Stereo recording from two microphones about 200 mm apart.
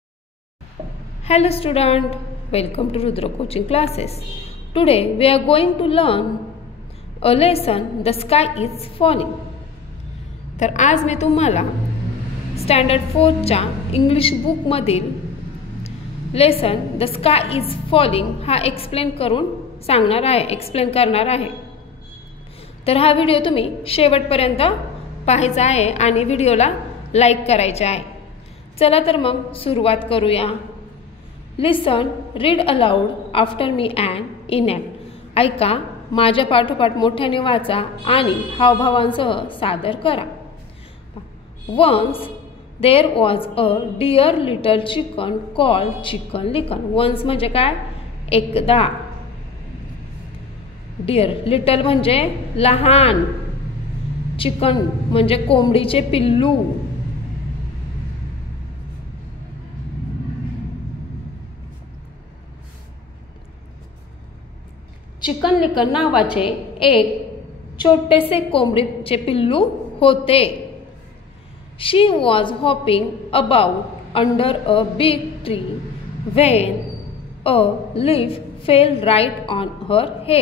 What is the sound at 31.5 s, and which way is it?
A woman's voice, 25° left (ahead or behind).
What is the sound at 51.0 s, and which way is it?
A woman's voice, 30° left (ahead or behind).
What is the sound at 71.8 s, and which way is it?
A woman's voice, 25° left (ahead or behind).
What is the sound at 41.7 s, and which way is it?
A woman's voice, 30° left (ahead or behind).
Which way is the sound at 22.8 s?
30° left (ahead or behind).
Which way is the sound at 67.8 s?
25° left (ahead or behind).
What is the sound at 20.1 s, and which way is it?
A woman's voice, 30° left (ahead or behind).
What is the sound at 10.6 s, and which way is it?
A woman's voice, 35° left (ahead or behind).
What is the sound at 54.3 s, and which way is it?
A woman's voice, 25° left (ahead or behind).